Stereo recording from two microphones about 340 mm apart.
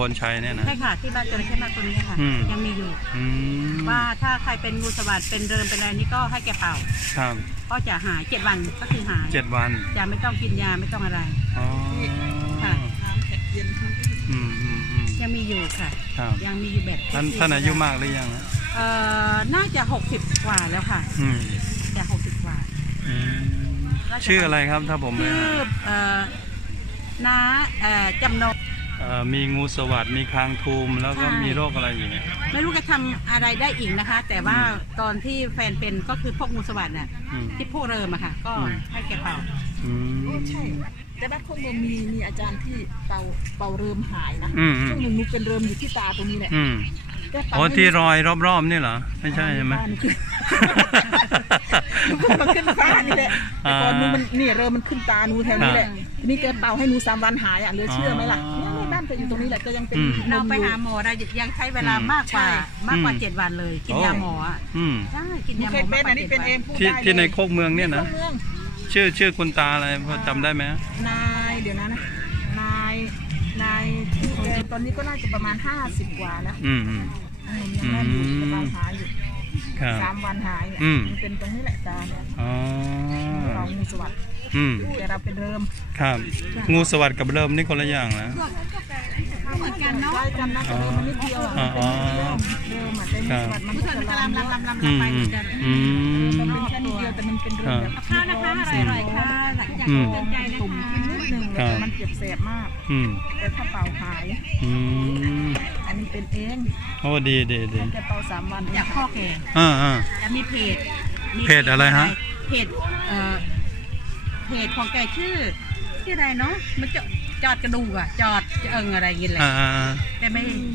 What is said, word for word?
พรชัยเนี่ยนะใช่ค่ะที่บ้านจระเข้มากตัวนี้ค่ะยังมีอยู่ว่าถ้าใครเป็นงูสวัสดิ์เป็นเดิมเป็นอะไรนี่ก็ให้แกเป่าครับก็จะหายเจ็ดวันก็คือหายเจ็ดวันจะไม่ต้องกินยาไม่ต้องอะไรอ๋อค่ะยังมีอยู่ค่ะยังมีอยู่แบบท่านท่านอายุมากหรือยังเอ่อน่าจะหกสิบกว่าแล้วค่ะจะหกสิบกว่าชื่ออะไรครับถ้าผมชื่อน้าจำนงมีงูสวัสดิ์มีคางทูมแล้วก็มีโรคอะไรอย่างเงี้ยไม่รู้จะทำอะไรได้อีกนะคะแต่ว่าตอนที่แฟนเป็นก็คือพวกงูสวัสดิ์น่ะที่พวกเริมอะค่ะก็ให้แกเป่าใช่แต่บ้านคนเมืองมีมีอาจารย์ที่เป่าเป่าเริมหายนะช่วงหนึ่งนูเป็นเริมอยู่ที่ตาตรงนี้แหละโอ้ที่รอยรอบๆนี่เหรอไม่ใช่ใช่ไหมมันขึ้นฟ้านี่แหละแต่ก่อนนูมันนี่เริมมันขึ้นตานูแถวนี้แหละทีนี้แกเป่าให้นูสามวันหายอ่ะเหลือเชื่อไหมล่ะเนี่ยบ้านแกอยู่ตรงนี้แหละก็ยังเป็นเราไปหาหมอได้ยังใช้เวลามากกว่ามากกว่าเจ็ดวันเลยกินยาหมออ่ะใช่กินยาหมอเป็นอันนี้เป็นเองที่ที่ในโคกเมืองเนี่ยนะชื่อชื่อคุณตาอะไรพอจำได้ไหมนายเดี๋ยวนะนายนายตอนนี้ก็น่าจะประมาณห้าสิบกว่าแล้วอืมอืมยังแม่อยู่กำลังหายอยู่สามวันหายมันเป็นตรงนี้แหละตาเนี่ยเรางูสวัสดิ์แต่เราเป็นเริ่มครับงูสวัสดิ์กับเริ่มนี่คนละอย่างนะเหมือนกันเนาะใช่กันนะแต่เริ่มมันนิดเดียวอ่ะเริ่มอ่ะแต่งูสวัสดิ์มันก็ลำลำลำลำลำไปเหมือนกันมันเป็นแค่นิดเดียวแต่มันเป็นเริ่มแบบข้าวนะคะอร่อยๆค่ะหลังจากที่ตั้งใจนะคะนิดนึงแต่มันเจ็บแสบมากแต่ถ้าเป่าหายอันนี้เป็นเองโอ้ดีดีดีจะเป่าสามวันอยากข้อแก่อ่าอ่าจะมีเพจเพจอะไรฮะเพจเอ่อเพจของแกชื่อชื่ออะไรเนาะมันจะจอดกระดูกอะจอดจะเอิงอะไรกินเลยแต่ไม่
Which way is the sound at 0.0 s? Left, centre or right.
Centre.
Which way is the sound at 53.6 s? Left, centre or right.
Centre.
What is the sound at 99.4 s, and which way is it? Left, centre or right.
Speech, centre.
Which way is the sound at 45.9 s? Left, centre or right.
Centre.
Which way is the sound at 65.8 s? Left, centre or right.
Left.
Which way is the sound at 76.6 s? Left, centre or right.
Centre.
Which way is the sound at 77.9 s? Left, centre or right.
Centre.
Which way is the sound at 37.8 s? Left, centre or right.
Centre.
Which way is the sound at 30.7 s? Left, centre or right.
Right.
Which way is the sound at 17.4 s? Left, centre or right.
Centre.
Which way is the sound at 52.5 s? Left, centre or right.
Left.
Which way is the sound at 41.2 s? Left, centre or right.
Left.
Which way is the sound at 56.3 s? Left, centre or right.
Centre.